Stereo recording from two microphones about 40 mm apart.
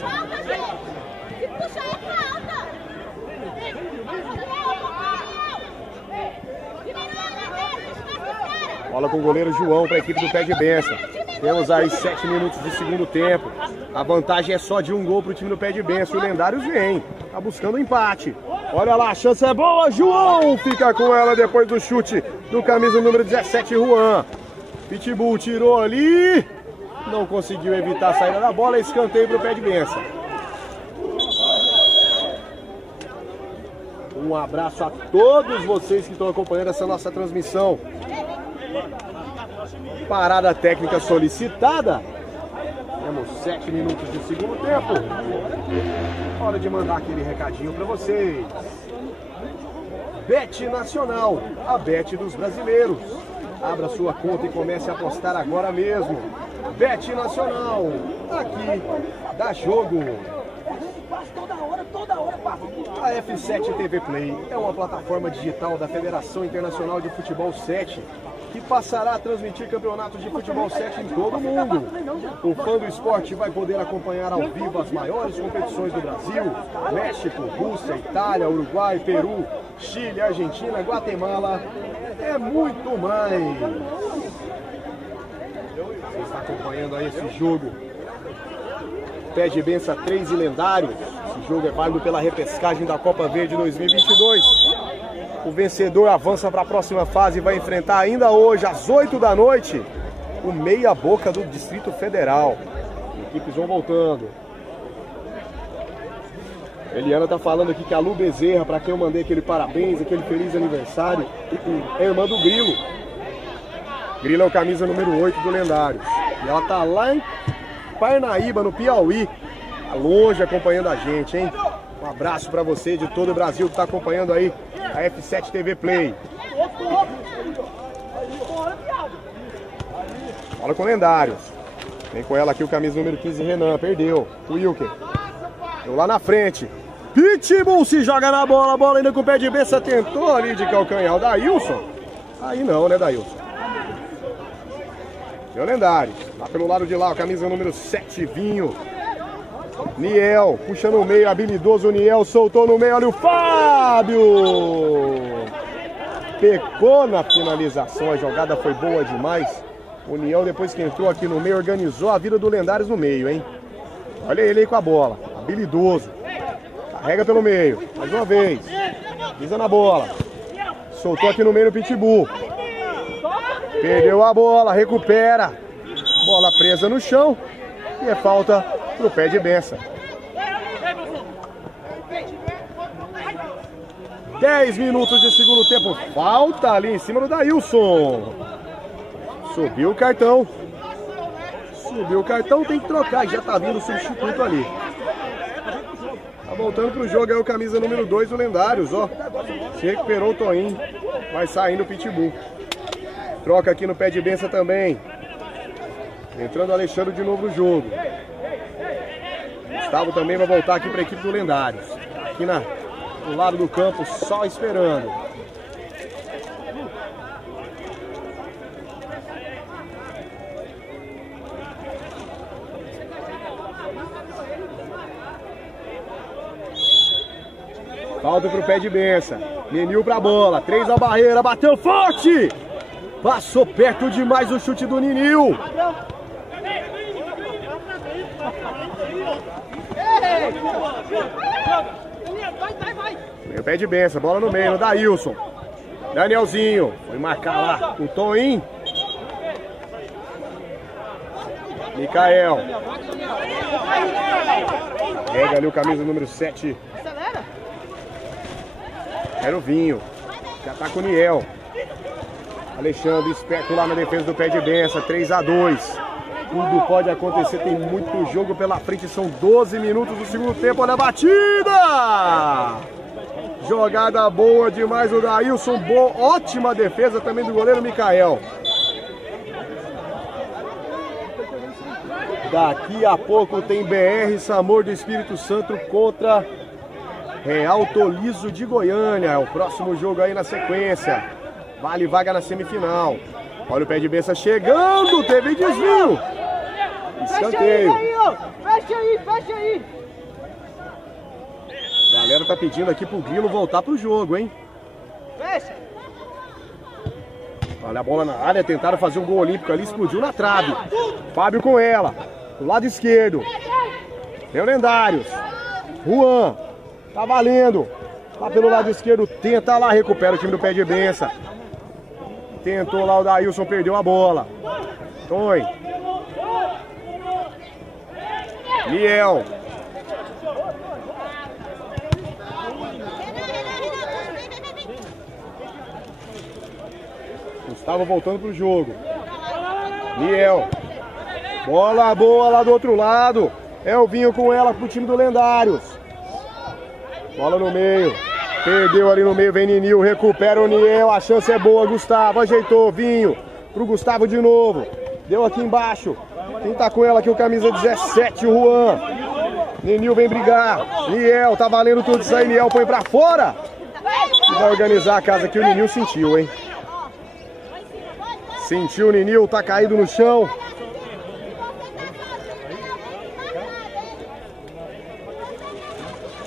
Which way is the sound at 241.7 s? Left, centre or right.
Centre.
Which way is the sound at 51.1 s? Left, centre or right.
Centre.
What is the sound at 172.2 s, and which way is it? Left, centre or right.
Chatter, centre.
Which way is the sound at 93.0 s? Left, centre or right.
Centre.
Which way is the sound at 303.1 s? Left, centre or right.
Centre.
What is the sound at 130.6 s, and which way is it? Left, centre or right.
Speech, centre.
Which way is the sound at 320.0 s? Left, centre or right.
Centre.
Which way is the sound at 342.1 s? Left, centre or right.
Centre.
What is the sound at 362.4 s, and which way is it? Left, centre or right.
A man's voice, centre.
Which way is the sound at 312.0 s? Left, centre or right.
Centre.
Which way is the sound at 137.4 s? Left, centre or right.
Centre.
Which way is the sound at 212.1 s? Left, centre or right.
Centre.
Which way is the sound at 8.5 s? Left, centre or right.
Left.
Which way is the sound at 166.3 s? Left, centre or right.
Centre.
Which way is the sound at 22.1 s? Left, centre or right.
Centre.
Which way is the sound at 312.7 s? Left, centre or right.
Right.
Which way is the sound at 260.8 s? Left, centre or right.
Centre.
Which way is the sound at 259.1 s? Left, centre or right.
Centre.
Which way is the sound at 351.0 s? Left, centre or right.
Right.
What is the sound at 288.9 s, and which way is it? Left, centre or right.
A man's voice, centre.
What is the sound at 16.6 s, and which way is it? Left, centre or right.
Speech, centre.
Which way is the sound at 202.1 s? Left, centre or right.
Centre.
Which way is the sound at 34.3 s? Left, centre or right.
Centre.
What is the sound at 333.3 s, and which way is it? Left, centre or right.
Chatter, centre.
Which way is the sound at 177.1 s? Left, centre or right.
Centre.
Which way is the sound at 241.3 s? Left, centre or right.
Centre.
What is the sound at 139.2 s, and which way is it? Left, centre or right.
Speech, centre.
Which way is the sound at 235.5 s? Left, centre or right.
Centre.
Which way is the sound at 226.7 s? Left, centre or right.
Centre.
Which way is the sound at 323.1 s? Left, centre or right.
Right.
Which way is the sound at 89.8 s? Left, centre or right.
Centre.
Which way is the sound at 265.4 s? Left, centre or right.
Centre.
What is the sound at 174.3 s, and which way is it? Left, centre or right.
Speech, right.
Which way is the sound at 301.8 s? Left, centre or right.
Centre.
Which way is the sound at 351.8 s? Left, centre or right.
Centre.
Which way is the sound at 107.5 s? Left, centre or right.
Centre.